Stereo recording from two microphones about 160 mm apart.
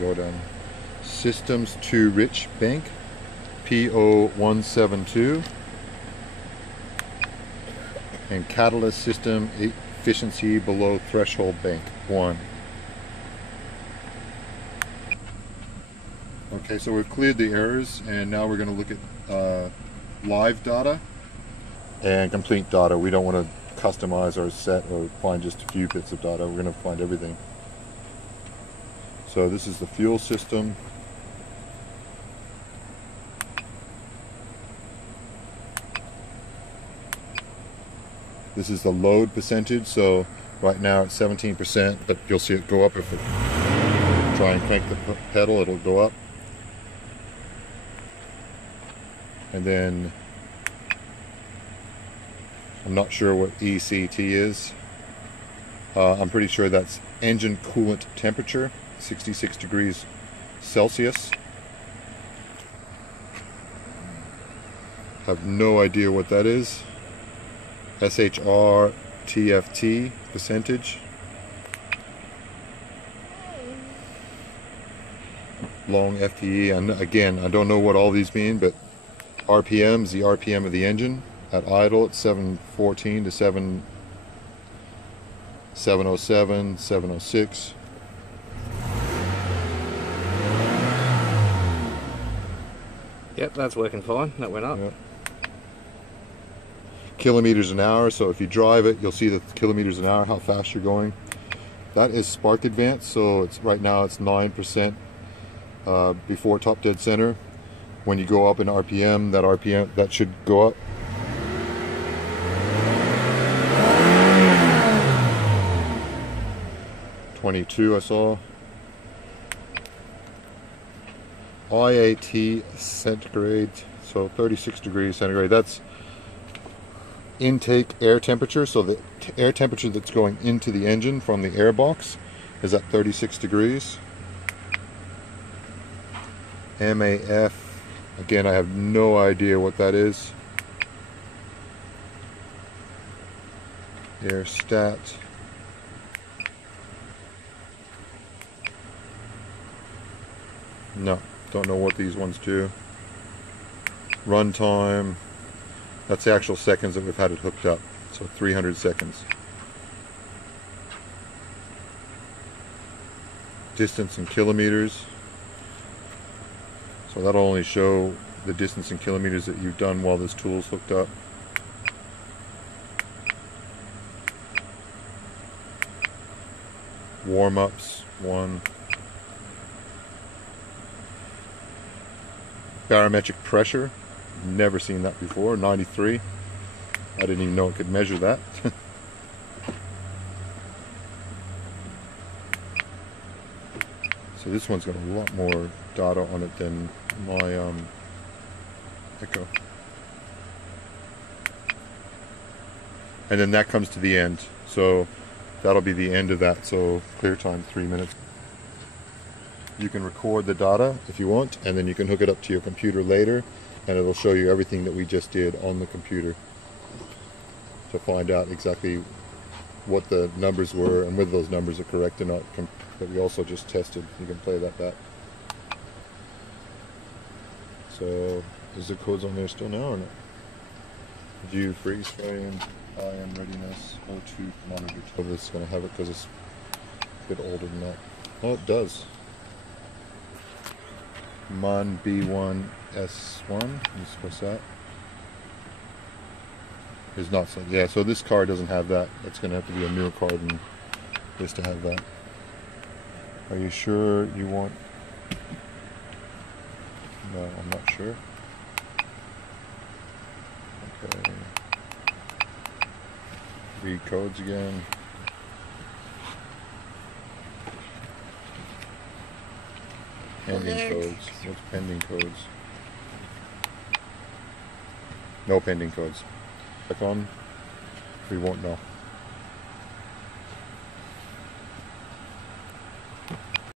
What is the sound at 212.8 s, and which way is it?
Speech, 60° left (ahead or behind).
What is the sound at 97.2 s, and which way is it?
Speech, 50° left (ahead or behind).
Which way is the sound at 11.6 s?
30° left (ahead or behind).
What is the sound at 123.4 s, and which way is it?
Speech, 30° left (ahead or behind).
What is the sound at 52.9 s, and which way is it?
Speech, 55° left (ahead or behind).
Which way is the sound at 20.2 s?
55° left (ahead or behind).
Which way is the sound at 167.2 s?
40° left (ahead or behind).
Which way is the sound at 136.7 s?
25° left (ahead or behind).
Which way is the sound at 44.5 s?
55° left (ahead or behind).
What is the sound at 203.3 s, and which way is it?
Speech, 45° left (ahead or behind).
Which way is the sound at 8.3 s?
35° left (ahead or behind).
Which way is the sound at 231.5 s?
65° left (ahead or behind).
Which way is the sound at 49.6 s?
60° left (ahead or behind).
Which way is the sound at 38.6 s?
60° left (ahead or behind).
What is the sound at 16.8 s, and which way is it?
Speech, 55° left (ahead or behind).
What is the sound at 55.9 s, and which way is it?
Speech, 55° left (ahead or behind).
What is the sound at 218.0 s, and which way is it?
Speech, 65° left (ahead or behind).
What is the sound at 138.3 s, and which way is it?
Speech, 40° left (ahead or behind).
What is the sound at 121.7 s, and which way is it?
Speech, 55° left (ahead or behind).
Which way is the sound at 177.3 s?
45° left (ahead or behind).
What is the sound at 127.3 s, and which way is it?
Speech, 40° left (ahead or behind).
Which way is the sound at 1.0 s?
35° left (ahead or behind).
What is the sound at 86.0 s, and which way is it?
Speech, 60° left (ahead or behind).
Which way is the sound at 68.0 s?
60° left (ahead or behind).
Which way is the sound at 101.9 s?
60° left (ahead or behind).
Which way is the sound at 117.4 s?
60° left (ahead or behind).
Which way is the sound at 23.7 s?
45° left (ahead or behind).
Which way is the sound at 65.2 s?
75° left (ahead or behind).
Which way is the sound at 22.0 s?
45° left (ahead or behind).